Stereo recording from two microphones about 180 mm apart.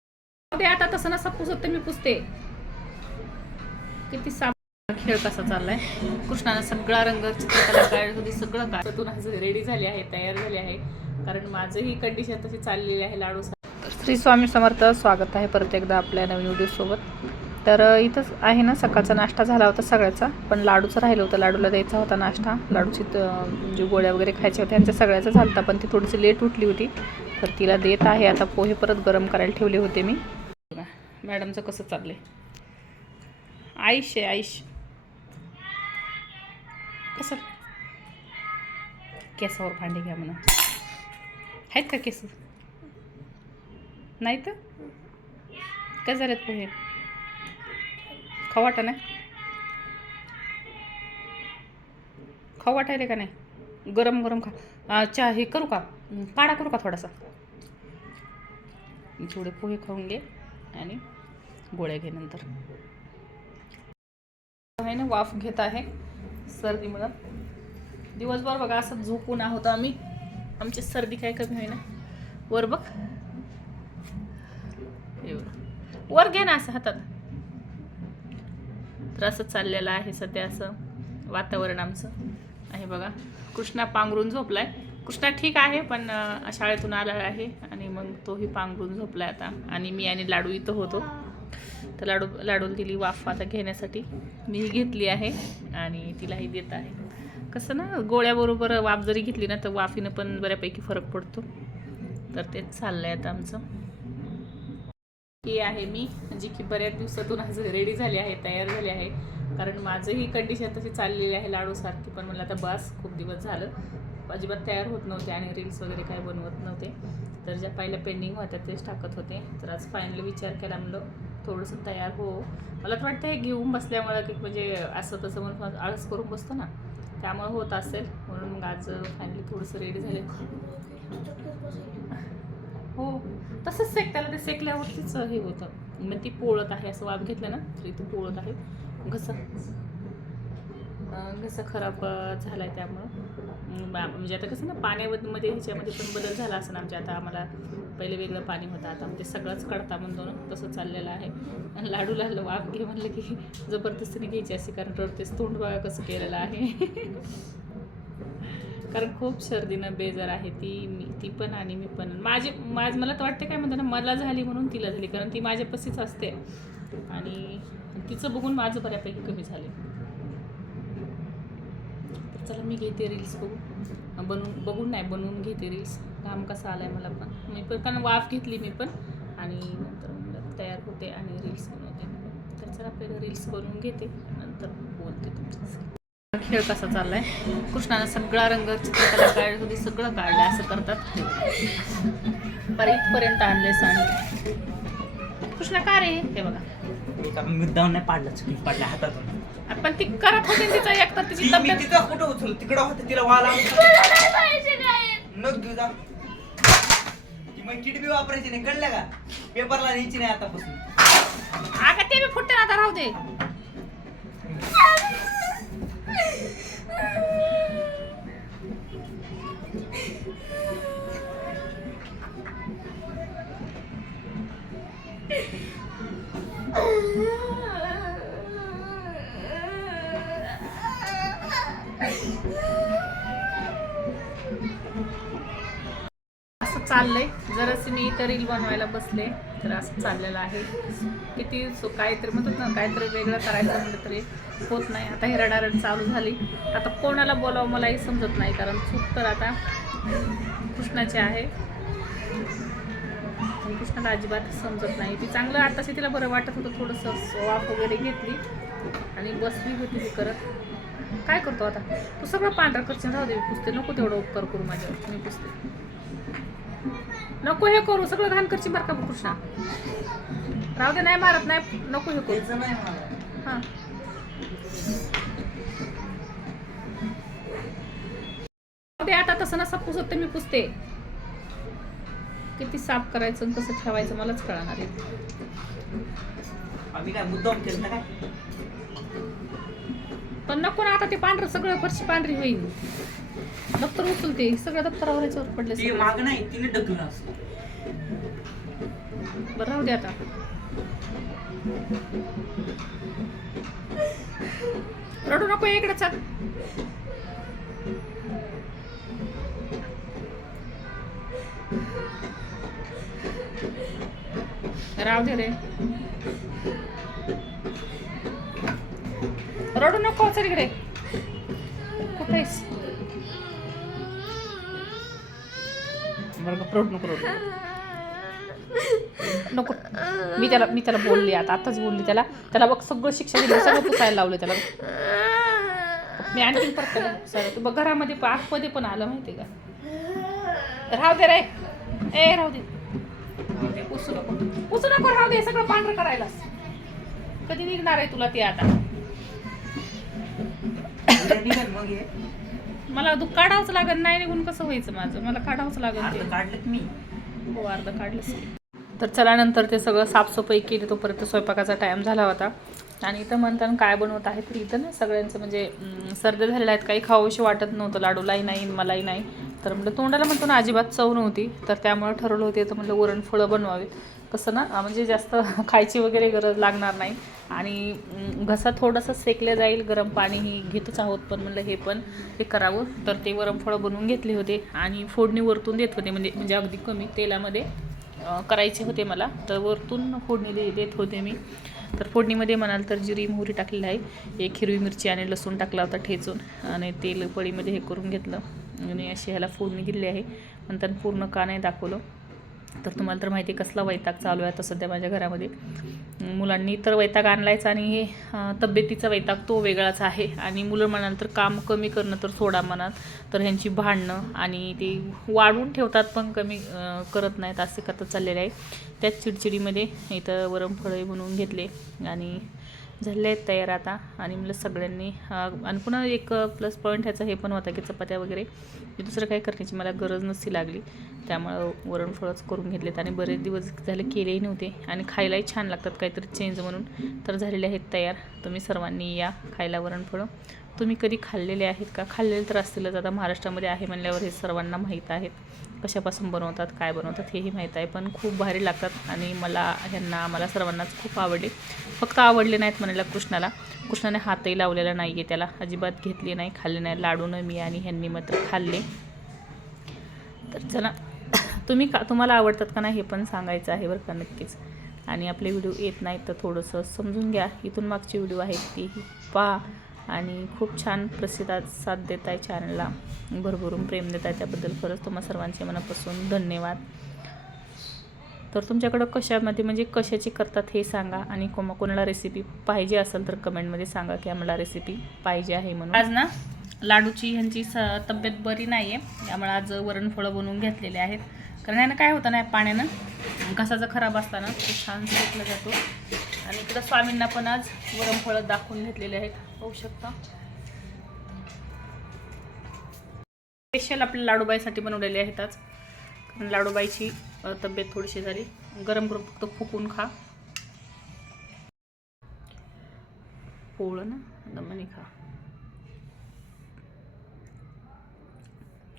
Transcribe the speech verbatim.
ते आता तसं नसं पुसत तर मी पुसते. किती साप खेळ कसा चाललाय. कृष्णाला सगळा रंग चित्रकला काढत सगळं काढतून रेडी झाले आहे, तयार झाले आहे. कारण माझंही कंडिशन तशी चाललेली आहे लाडू. श्री स्वामी समर्थ. स्वागत आहे परत एकदा आपल्या नवीन व्हिडिओसोबत. तर इथंच आहे ना, सकाळचा नाश्ता झाला होता सगळ्याचा, पण लाडूचं राहिलं होतं. लाडूला द्यायचा होता नाश्ता. लाडूची जे गोळ्या वगैरे खायच्या होत्या त्यांच्या सगळ्याचा झाला होता, पण ती थोडीशी लेट उठली होती, तर तिला देत आहे. आता पोहे परत गरम करायला ठेवले होते मी. मॅडमचं कसं चाललंय. आयुष आहे आयुष. कसं केसावर भांडे घ्या म्हणा. आहेत का केस? नाही तर काय झालेत पोहे? खाऊ वाटा नाही? खाऊ वाटायले का नाही? गरम गरम खा. चहा हे करू का, काढा करू का थोडासा? थोडे पोहे खाऊन घे आणि गोळ्या घे नंतर. आहे ना, वाफ घेत आहे सर्दीमुळं. दिवसभर बघा असं झोपून आहोत आम्ही. आमची सर्दी काय कमी आहे ना. वर बघ, वर घे ना असं हातात. तर असं चाललेलं आहे सध्या असं वातावरण आमचं आहे बघा. कृष्णा पांघरून झोपलाय. कृष्णा ठीक आहे, पण शाळेतून आला आहे आणि मग तोही पांघरून झोपलाय आता. आणि मी आणि लाडू इथं होतो, तर लाडू लाडूला दिली वाफ आता घेण्यासाठी. मी घेतली आहे आणि तिलाही देत आहे. कसं ना, गोळ्याबरोबर वाफ जरी घेतली ना तर वाफीनं पण बऱ्यापैकी फरक पडतो. तर तेच चाललं आहे आता आमचं. हे आहे मी, जी की बऱ्याच दिवसातून आज रेडी झाली आहे, तयार झाली आहे. कारण माझंही कंडिशन तशी चाललेली आहे लाडूसारखी. पण मला आता बस खूप दिवस झालं अजिबात तयार होत नव्हते आणि रील्स वगैरे काय बनवत नव्हते. तर ज्या पहिल्या पेंडिंग होत्या तेच टाकत होते. तर आज फायनली विचार केला म्हणलं थोडंसं तयार हो. मला तर वाटतं हे घेऊन बसल्यामुळं की म्हणजे असं तसं म्हणून आळस करून बसतो ना, त्यामुळे होत असेल. म्हणून मग आज फायनली थोडंसं रेडी झाले. हो तसंच सेक, त्याला ते सेकल्यावरतीच हे होतं. मग ती पोळत आहे असं वाफ घेतलं ना तरी ती पोळत आहे. घसा घसा खराब झाला आहे त्यामुळं. म्हणजे आता कसं ना, पाण्यामध्ये ह्याच्यामध्ये पण बदल झाला असं ना आमच्या. आता आम्हाला पहिले वेगळं पाणी होतं, आता ते सगळंच काढता म्हणतो ना, तसं चाललेलं आहे. आणि लाडूला वाफ घे म्हणलं की जबरदस्तीने घ्यायची अशी, कारण रडतेच. तोंड बघा कसं केलेलं आहे. कारण खूप सर्दीनं बेजार आहे ती मी ती पण आणि मी पण. माझी माझ मला तर वाटते काय म्हणते ना, मला झाली म्हणून तिला झाली, कारण ती माझ्यापाशीच असते आणि तिचं बघून माझं बऱ्यापैकी कमी झाले. तर चला मी घेते रील्स बघून बनवून बघून नाही बनवून घेते रील्स. घाम कसा आला आहे मला पण. मी पण कारण वाफ घेतली मी पण आणि नंतर मला तयार होते आणि रील्स बनवते. तर चला पहिलं रील्स बनवून घेते, नंतर बोलते तुमच्याशी. खेळ कसा चाललाय. कृष्णाला सगळा रंग चित्रकला काढत होती सगळं काढलं. असं करतात पर इथपर्यंत आणले सांग. कृष्णा का रे? हे बघा मुद्दाम नाही पाडला, चुकी पाडला हातातून. पण ती करत होती तिचा एक तर तिची तब्येत. तिचा कुठं उचल तिकडं होते, तिला वाला नग घेऊ जा. ती मग किट बी वापरायची नाही, कळलं का? पेपरला न्यायची नाही आतापासून. अगं ते बी फुटते आता, राहू दे. असं चाललंय. जरासं मी इथं रील बनवायला बसले तर असं चाललेलं आहे. किती काहीतरी म्हणतात ना, काहीतरी वेगळं करायचं म्हटलं तरी होत नाही. आता ही रडारड चालू झाली. आता कोणाला बोलावं मलाही समजत नाही, कारण चूक तर आता कृष्णाची आहे. कृष्णाला अजिबात समजत नाही. ती चांगलं आताशी तिला बरं वाटत होतं. थोडंसं वाफ वगैरे घेतली आणि बसली होती ती करत. काय करतो आता तू? सगळं पांढरं करशील, राहू दे मी पुसते. नको तेवढं उपकार करू माझ्यावर, मी पुसते. नको हे करू, सगळं घाण करची बरं का कृष्णा. राहू दे, नाही मारत नाही, नको हे करू. हां ते आता तसं नसं पुसत तर मी पुसते. किती साफ करायचं कसं ठेवायचं मलाच कळणार आहे. आम्ही काय मुद्दाम केलं काय? पण नको ना आता ते पांढरं सगळं फरशी पांढरी होईल. दप्तर उचलते सगळं दप्तरावर याच्यावर पडले. ते माग नाही तिने ढकललं असं. बरं राहू दे आता. रडू नको इकडे चल. राहू दे रे. रडू नको चल इकडे. कुठे आहेस? बरं रडू नको रडू नको. मी त्याला मी त्याला बोलली आता आताच बोलली त्याला. त्याला बघ सगळं शिक्षण दिलं सगळं पुसायला लावलं त्याला. मी आणखीन परत त्याला तू बघ घरामध्ये आतमध्ये पण आलं माहिती का. राहू दे रे. ए राहू दे. पुसू नको पुसू नको राहू दे. सगळं पांढरं करायला कधी निघणार आहे तुला ते आता. मला तू काढावंच लागेल. नाही निघून कसं व्हायचं माझं. मला काढावंच लागेल ते. काढलं मी हो अर्ध काढलंच. तर चला नंतर ते सगळं साफसफाई केली. तोपर्यंत स्वयंपाकाचा टाईम झाला होता. आणि इथं म्हणताना काय बनवत आहे तर इथं ना सगळ्यांचं म्हणजे सर्दी झालेल्या आहेत. काही खाऊशी वाटत नव्हतं. लाडूलाही नाही मलाही नाही. तर म्हटलं तोंडाला म्हणतो ना अजिबात चव नव्हती. तर त्यामुळे ठरवलं होते तर म्हटलं वरण फळं बनवावीत. कसं ना म्हणजे जास्त खायची वगैरे गरज लागणार नाही. आणि घसा थोडंसं सेकलं जाईल. गरम पाणीही घेतच आहोत पण म्हणलं हे पण हे करावं. तर ते वरण फळं बनवून घेतले होते. आणि फोडणी वरतून देत होते म्हणजे म्हणजे अगदी कमी तेलामध्ये करायचे होते मला. तर वरतून फोडणी दे देत होते मी. तर फोडणीमध्ये म्हणाल तर जिरी मोहरी टाकलेली आहे. एक हिरवी मिरची आणि लसूण टाकला होता ठेचून. आणि तेल पळीमध्ये हे करून घेतलं आणि अशी ह्याला फोडणी दिली आहे. नंतर पूर्ण का नाही दाखवलं. तर तुम्हाला तर माहिती कसला वैताग चालू आहे आता सध्या माझ्या घरामध्ये. मुलांनी तर वैताग आणलायच आणि हे तब्येतीचा वैताग तो वेगळाच आहे. आणि मुलं म्हणाल तर काम कमी करणं तर सोडा म्हणाल तर ह्यांची भांडणं आणि ते वाढवून ठेवतात पण कमी करत नाहीत असे करत चाललेले आहे. त्याच चिडचिडीमध्ये इथं वरण फळे बनवून घेतले आणि झाले आहेत तयार आता. आणि मला सगळ्यांनी आणि पुन्हा एक प्लस पॉईंट ह्याचा हे पण होता की चपात्या वगैरे दुसरं काही करण्याची मला गरज नसती लागली. त्यामुळं वरण फळंच करून घेतलेत. आणि बरेच दिवस झाले केलेही नव्हते आणि खायलाही छान लागतात काहीतरी चेंज म्हणून. तर झालेले आहेत तयार. तुम्ही सर्वांनी या खायला वरण फळं. तुम्ही कधी खाल्लेले आहेत का? खाल्लेले तर असतीलच. आता महाराष्ट्रामध्ये आहे म्हणल्यावर हे सर्वांना माहीत आहेत. कशापासून बनवतात काय बनवतात हेही माहीत आहे. पण खूप भारी लागतात आणि मला ह्यांना आम्हाला सर्वांनाच खूप आवडले. फक्त आवडले नाहीत म्हणायला कृष्णाला. कृष्णाने हातही लावलेला नाही आहे त्याला. अजिबात घेतली नाही खाल्ले नाही. लाडून मी आणि ह्यांनी मात्र खाल्ले. तर चला तुम्ही का तुम्हाला आवडतात का नाही हे पण सांगायचं आहे बरं का नक्कीच. आणि आपले व्हिडिओ येत नाहीत तर थोडंसं समजून घ्या. इथून मागची व्हिडिओ आहेत तीही पहा. आणि खूप छान प्रसिद्ध साथ देत आहे चॅनलला. भरभरून प्रेम देत आहे त्याबद्दल खरंच तुम्हा सर्वांचे मनापासून धन्यवाद. तर तुमच्याकडं कशामध्ये म्हणजे कशाची करतात हे सांगा. आणि कोणा कोणाला रेसिपी पाहिजे असेल तर कमेंटमध्ये सांगा की आम्हाला रेसिपी पाहिजे आहे म्हणून. आज ना लाडूची ह्यांची स तब्येत बरी नाही आहे. त्यामुळे आज वरणफळं बनवून घेतलेले आहेत. कारण यानं काय होतं ना पाण्यानं घसाचा खराब असताना तो छान सेकला जातो. आणि इकडं स्वामींना पण आज वरणफळं दाखवून घेतलेले आहेत. पाहू शकता स्पेशल आपल्या लाडूबाईसाठी बनवलेले आहेत आज. कारण लाडूबाईची तब्येत थोडीशी झाली. गरम करून फक्त फुकून खा. पोळं ना दमाने खा.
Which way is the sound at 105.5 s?
10° left (ahead or behind).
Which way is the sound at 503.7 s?
10° left (ahead or behind).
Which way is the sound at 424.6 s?
10° right (ahead or behind).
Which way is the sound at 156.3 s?
30° left (ahead or behind).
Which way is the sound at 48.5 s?
5° left (ahead or behind).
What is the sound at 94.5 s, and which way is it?
Speech, 5° left (ahead or behind).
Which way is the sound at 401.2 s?
10° right (ahead or behind).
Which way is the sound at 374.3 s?
15° left (ahead or behind).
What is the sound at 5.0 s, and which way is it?
Speech, centre (ahead or behind).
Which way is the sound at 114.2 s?
15° left (ahead or behind).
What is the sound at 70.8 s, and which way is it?
A woman's voice, centre (ahead or behind).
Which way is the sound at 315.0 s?
Centre (ahead or behind).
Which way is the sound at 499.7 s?
10° left (ahead or behind).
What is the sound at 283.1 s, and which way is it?
A woman's voice, 5° left (ahead or behind).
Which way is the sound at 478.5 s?
10° right (ahead or behind).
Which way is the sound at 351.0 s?
Centre (ahead or behind).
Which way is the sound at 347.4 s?
10° left (ahead or behind).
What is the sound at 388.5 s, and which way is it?
Speech, centre (ahead or behind).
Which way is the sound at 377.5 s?
5° left (ahead or behind).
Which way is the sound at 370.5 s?
Centre (ahead or behind).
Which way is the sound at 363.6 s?
5° right (ahead or behind).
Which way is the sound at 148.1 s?
30° left (ahead or behind).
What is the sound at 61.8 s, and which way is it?
Speech, centre (ahead or behind).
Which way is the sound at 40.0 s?
5° left (ahead or behind).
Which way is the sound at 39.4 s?
10° left (ahead or behind).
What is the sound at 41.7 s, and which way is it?
Cutlery, 5° left (ahead or behind).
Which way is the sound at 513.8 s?
10° left (ahead or behind).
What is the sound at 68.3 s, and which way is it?
A woman's voice, 10° left (ahead or behind).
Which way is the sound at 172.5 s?
25° left (ahead or behind).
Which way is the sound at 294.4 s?
5° left (ahead or behind).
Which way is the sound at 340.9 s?
5° left (ahead or behind).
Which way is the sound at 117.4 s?
20° left (ahead or behind).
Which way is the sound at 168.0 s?
30° left (ahead or behind).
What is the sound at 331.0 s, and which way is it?
A woman's voice, 10° left (ahead or behind).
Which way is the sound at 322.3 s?
15° left (ahead or behind).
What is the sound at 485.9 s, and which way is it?
A woman's voice, 5° left (ahead or behind).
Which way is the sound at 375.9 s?
25° left (ahead or behind).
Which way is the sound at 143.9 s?
25° left (ahead or behind).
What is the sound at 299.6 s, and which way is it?
A woman's voice, 5° left (ahead or behind).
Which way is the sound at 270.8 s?
15° left (ahead or behind).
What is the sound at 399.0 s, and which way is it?
Speech, 15° right (ahead or behind).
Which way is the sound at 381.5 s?
15° left (ahead or behind).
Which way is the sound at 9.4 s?
20° left (ahead or behind).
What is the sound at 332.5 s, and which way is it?
A woman's voice, 10° left (ahead or behind).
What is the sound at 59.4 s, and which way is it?
A woman's voice, 10° left (ahead or behind).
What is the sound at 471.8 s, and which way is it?
Speech, 10° right (ahead or behind).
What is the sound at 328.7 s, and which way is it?
Whimper, centre (ahead or behind).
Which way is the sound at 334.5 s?
15° left (ahead or behind).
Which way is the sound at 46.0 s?
5° left (ahead or behind).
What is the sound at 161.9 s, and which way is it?
A woman's voice, 25° left (ahead or behind).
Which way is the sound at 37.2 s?
10° left (ahead or behind).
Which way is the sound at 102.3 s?
Centre (ahead or behind).